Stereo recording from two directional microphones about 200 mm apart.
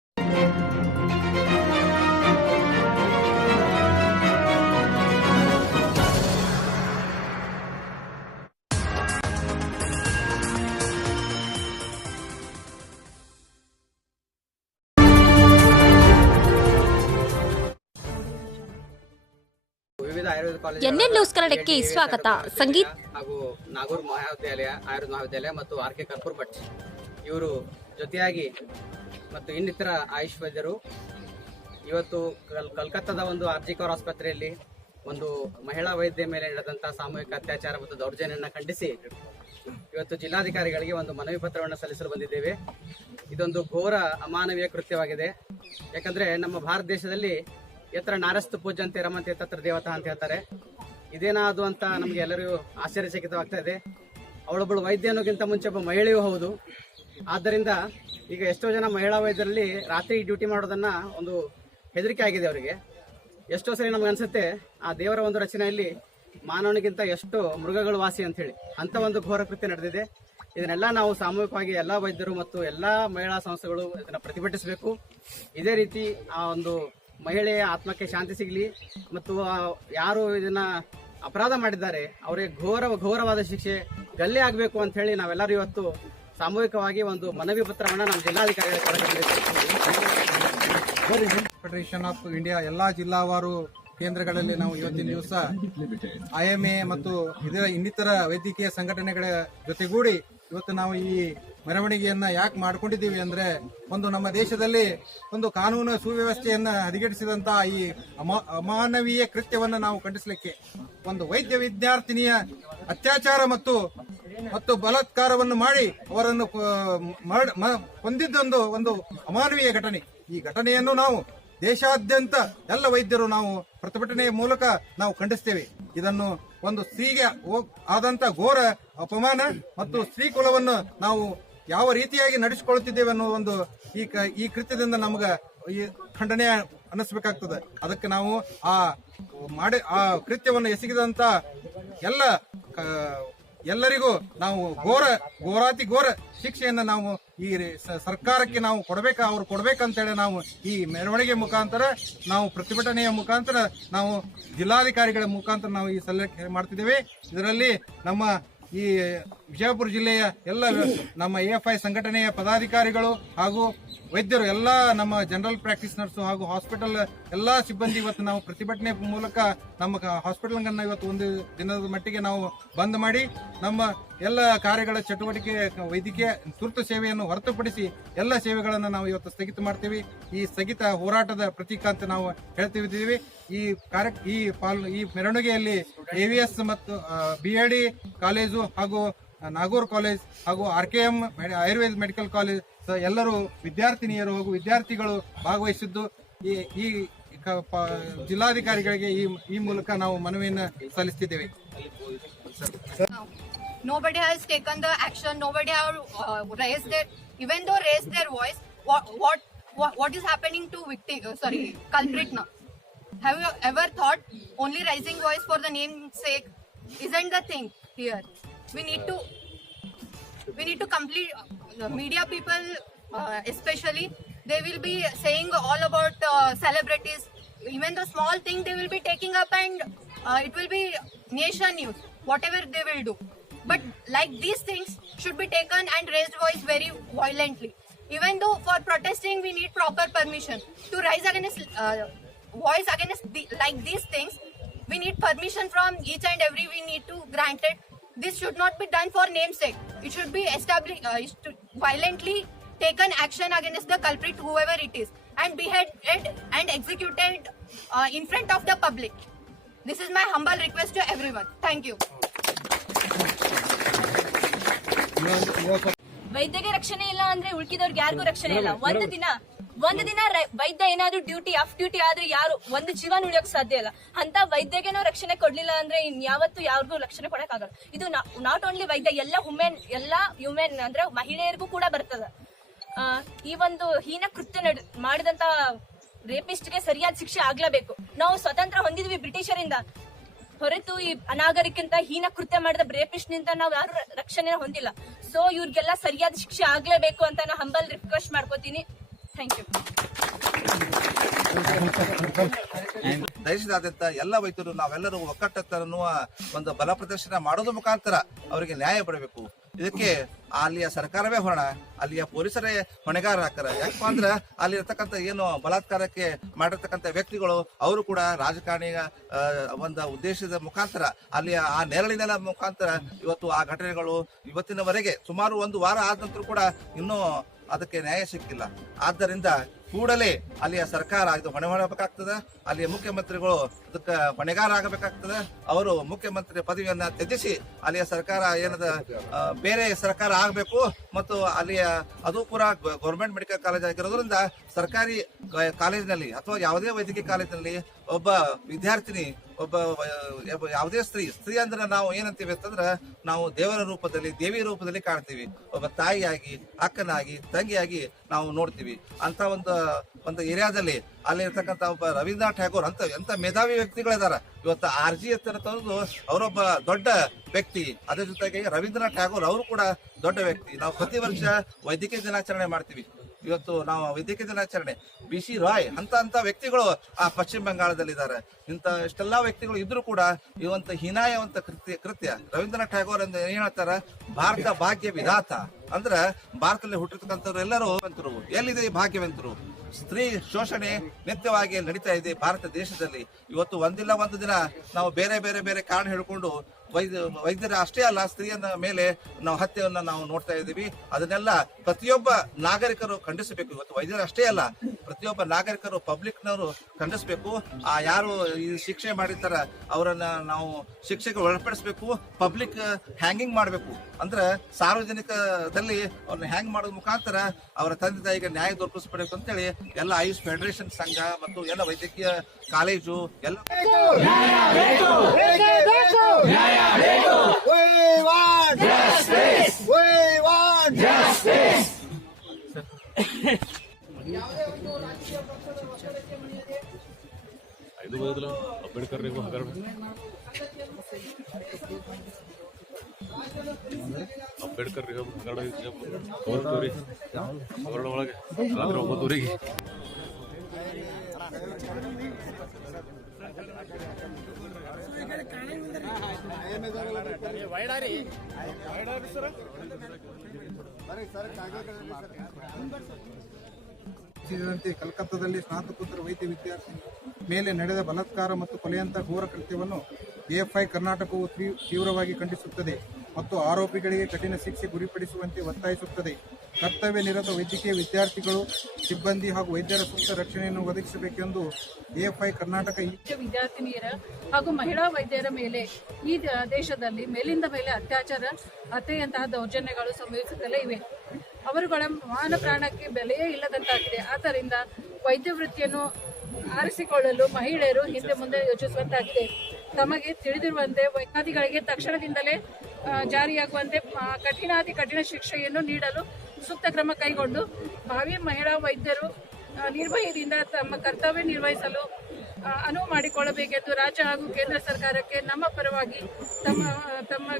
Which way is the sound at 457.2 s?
20° right (ahead or behind).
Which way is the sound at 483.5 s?
10° left (ahead or behind).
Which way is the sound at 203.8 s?
5° left (ahead or behind).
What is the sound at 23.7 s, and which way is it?
Speech, centre (ahead or behind).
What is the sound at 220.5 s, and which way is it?
Speech, centre (ahead or behind).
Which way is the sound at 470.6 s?
15° right (ahead or behind).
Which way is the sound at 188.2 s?
5° right (ahead or behind).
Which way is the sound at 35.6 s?
10° right (ahead or behind).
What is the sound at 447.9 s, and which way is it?
A man's voice, centre (ahead or behind).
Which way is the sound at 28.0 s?
5° right (ahead or behind).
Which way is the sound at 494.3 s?
Centre (ahead or behind).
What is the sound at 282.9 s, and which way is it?
A woman's voice, centre (ahead or behind).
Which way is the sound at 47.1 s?
10° right (ahead or behind).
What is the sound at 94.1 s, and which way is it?
A man's voice, 15° right (ahead or behind).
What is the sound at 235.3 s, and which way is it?
Speech, centre (ahead or behind).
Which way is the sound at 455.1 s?
55° right (ahead or behind).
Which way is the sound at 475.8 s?
15° right (ahead or behind).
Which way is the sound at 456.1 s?
20° left (ahead or behind).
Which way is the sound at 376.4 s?
Centre (ahead or behind).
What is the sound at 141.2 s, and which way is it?
Speech, 10° right (ahead or behind).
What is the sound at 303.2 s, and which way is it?
A woman's voice, 5° right (ahead or behind).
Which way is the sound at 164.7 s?
5° right (ahead or behind).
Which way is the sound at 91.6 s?
10° right (ahead or behind).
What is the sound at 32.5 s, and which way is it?
Speech, 10° right (ahead or behind).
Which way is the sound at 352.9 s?
Centre (ahead or behind).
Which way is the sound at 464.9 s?
15° right (ahead or behind).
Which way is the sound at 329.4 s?
Centre (ahead or behind).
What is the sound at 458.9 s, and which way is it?
Speech, 35° right (ahead or behind).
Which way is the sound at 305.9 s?
Centre (ahead or behind).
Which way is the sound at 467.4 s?
15° right (ahead or behind).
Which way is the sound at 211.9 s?
Centre (ahead or behind).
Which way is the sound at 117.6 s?
15° right (ahead or behind).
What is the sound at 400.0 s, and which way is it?
A man's voice, centre (ahead or behind).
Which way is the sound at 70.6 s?
10° right (ahead or behind).